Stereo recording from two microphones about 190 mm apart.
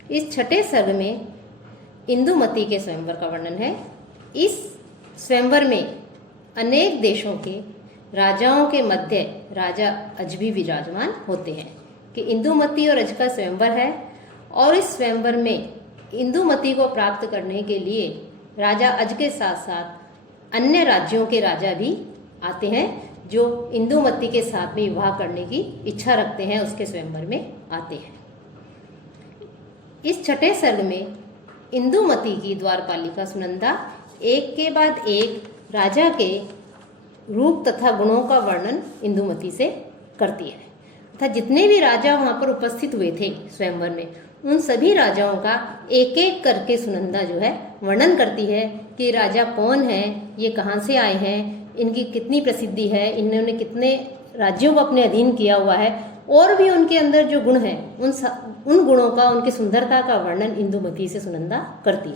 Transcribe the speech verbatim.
इस छठे सर्ग में इंदुमती के स्वयंवर का वर्णन है। इस स्वयंवर में अनेक देशों के राजाओं के मध्य राजा अज भी विराजमान होते हैं कि इंदुमती और अज का स्वयंवर है, और इस स्वयंवर में इंदुमती को प्राप्त करने के लिए राजा अज के साथ साथ अन्य राज्यों के राजा भी आते हैं जो इंदुमती के साथ में विवाह करने की इच्छा रखते हैं, उसके स्वयंवर में आते हैं। इस छठे सर्ग में इंदुमती की द्वारपालिका सुनंदा एक के बाद एक राजा के रूप तथा गुणों का वर्णन इंदुमती से करती है तथा जितने भी राजा वहां पर उपस्थित हुए थे स्वयंवर में, उन सभी राजाओं का एक एक करके सुनंदा जो है वर्णन करती है कि राजा कौन है, ये कहाँ से आए हैं, इनकी कितनी प्रसिद्धि है, इन्होंने कितने राज्यों को अपने अधीन किया हुआ है, और भी उनके अंदर जो गुण हैं उन उन गुणों का, उनकी सुंदरता का वर्णन इंदुमती से सुनंदा करती है।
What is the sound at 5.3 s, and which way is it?
A woman's voice, 55° left (ahead or behind).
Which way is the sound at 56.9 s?
50° left (ahead or behind).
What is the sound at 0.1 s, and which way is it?
A woman's voice, 50° left (ahead or behind).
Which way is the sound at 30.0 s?
55° left (ahead or behind).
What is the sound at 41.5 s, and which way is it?
A woman's voice, 55° left (ahead or behind).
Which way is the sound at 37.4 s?
45° left (ahead or behind).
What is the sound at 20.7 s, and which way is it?
A woman's voice, 50° left (ahead or behind).